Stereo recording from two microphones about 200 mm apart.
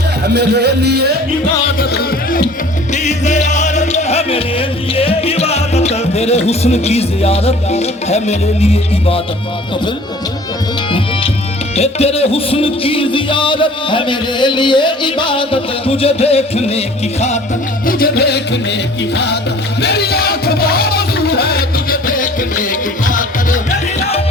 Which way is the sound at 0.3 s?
55° right (ahead or behind).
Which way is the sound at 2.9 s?
35° left (ahead or behind).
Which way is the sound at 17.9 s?
50° left (ahead or behind).